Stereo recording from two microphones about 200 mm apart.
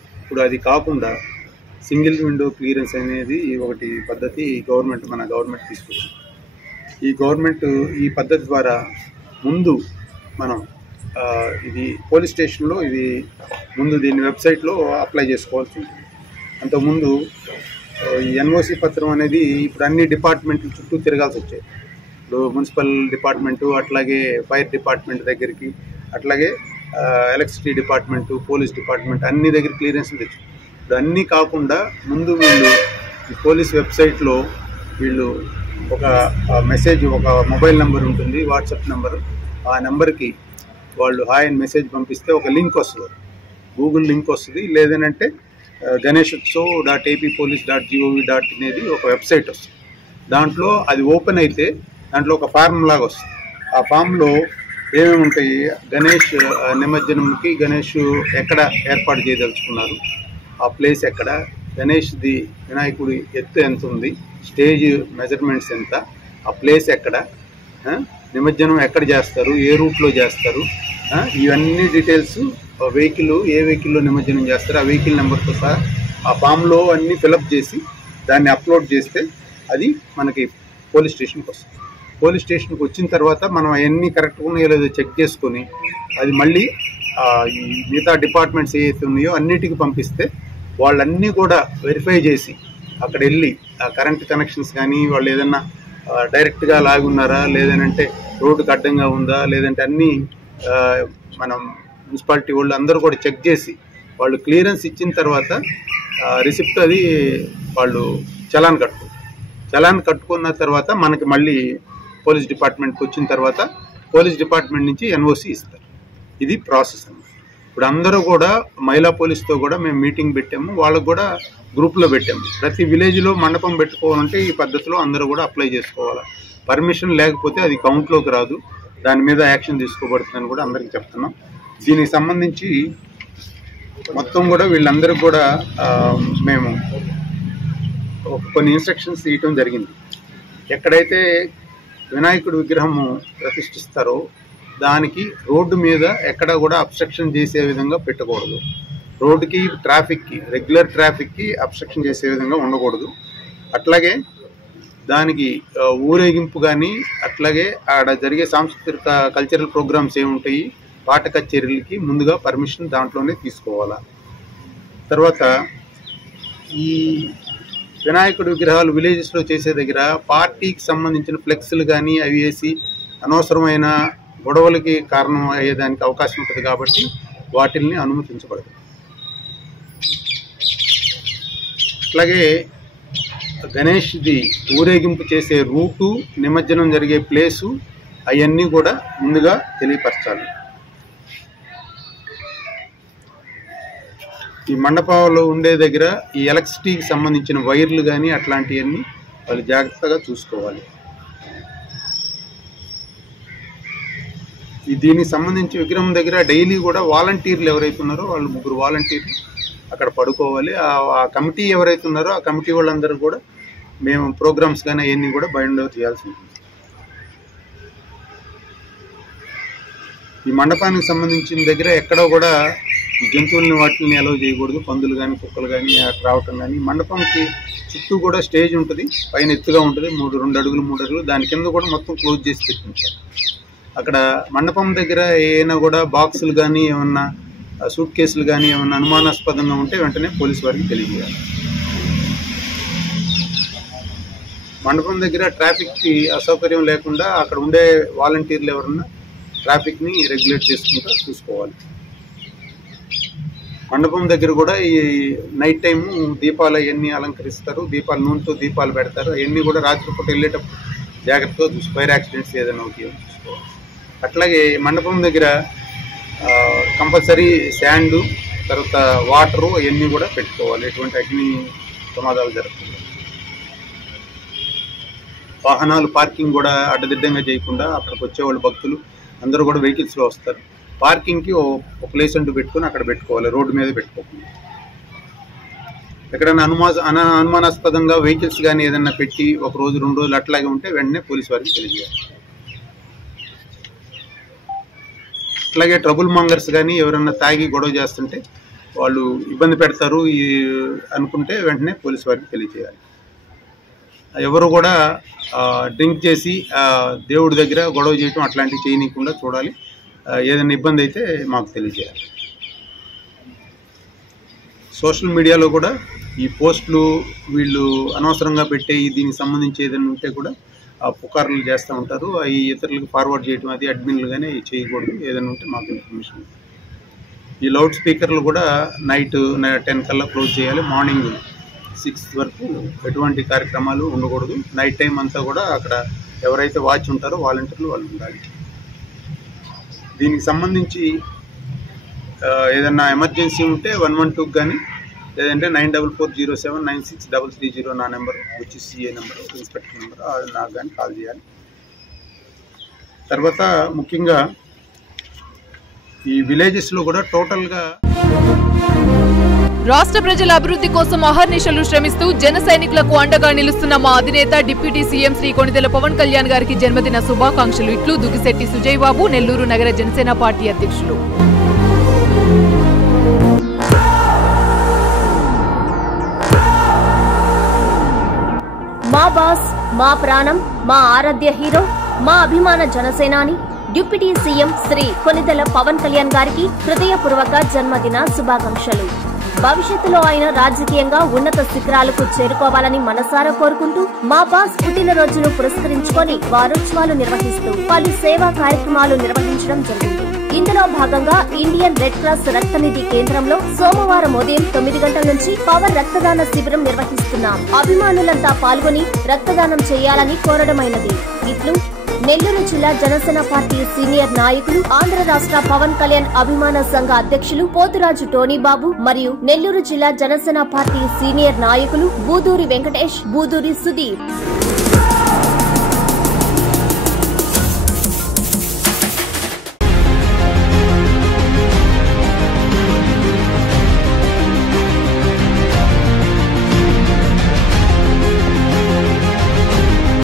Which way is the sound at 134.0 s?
Centre (ahead or behind).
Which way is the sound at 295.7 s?
5° left (ahead or behind).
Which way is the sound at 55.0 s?
Centre (ahead or behind).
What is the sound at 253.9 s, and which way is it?
A man's voice, 5° left (ahead or behind).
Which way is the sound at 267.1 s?
5° left (ahead or behind).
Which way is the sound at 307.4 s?
5° left (ahead or behind).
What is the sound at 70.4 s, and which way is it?
Speech, 35° left (ahead or behind).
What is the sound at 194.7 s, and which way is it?
A man's voice, 5° left (ahead or behind).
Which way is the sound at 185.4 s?
5° left (ahead or behind).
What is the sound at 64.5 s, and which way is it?
Speech, 5° left (ahead or behind).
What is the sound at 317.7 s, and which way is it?
Speech, 5° left (ahead or behind).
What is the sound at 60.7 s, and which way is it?
Speech, 5° left (ahead or behind).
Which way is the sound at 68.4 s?
5° left (ahead or behind).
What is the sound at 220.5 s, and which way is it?
Speech, 5° left (ahead or behind).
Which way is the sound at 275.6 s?
5° left (ahead or behind).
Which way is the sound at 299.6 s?
5° left (ahead or behind).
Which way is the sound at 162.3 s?
5° left (ahead or behind).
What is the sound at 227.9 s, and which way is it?
Speech, 5° left (ahead or behind).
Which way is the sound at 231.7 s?
10° left (ahead or behind).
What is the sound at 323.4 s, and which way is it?
A man's voice, 70° left (ahead or behind).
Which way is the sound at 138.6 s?
5° left (ahead or behind).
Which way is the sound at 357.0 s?
5° left (ahead or behind).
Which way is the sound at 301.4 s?
5° left (ahead or behind).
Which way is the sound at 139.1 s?
5° left (ahead or behind).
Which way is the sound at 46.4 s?
20° left (ahead or behind).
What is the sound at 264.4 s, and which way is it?
A man's voice, 5° left (ahead or behind).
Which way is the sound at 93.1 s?
Centre (ahead or behind).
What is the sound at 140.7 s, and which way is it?
A man's voice, 10° left (ahead or behind).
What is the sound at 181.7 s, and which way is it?
Squawk, 5° left (ahead or behind).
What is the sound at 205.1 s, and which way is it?
A man's voice, 5° left (ahead or behind).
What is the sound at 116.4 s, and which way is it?
Speech, 5° left (ahead or behind).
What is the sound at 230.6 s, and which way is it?
A man's voice, 10° left (ahead or behind).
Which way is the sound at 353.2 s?
5° left (ahead or behind).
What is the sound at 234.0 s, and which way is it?
A man's voice, 5° left (ahead or behind).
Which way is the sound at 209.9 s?
10° left (ahead or behind).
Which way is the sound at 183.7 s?
5° left (ahead or behind).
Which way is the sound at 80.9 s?
5° left (ahead or behind).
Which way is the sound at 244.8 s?
5° left (ahead or behind).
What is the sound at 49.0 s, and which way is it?
Speech, 5° left (ahead or behind).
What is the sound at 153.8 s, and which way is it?
A man's voice, 5° left (ahead or behind).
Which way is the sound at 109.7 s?
Centre (ahead or behind).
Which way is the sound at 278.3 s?
5° left (ahead or behind).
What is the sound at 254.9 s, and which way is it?
A man's voice, 5° left (ahead or behind).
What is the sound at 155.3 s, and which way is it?
A man's voice, 5° left (ahead or behind).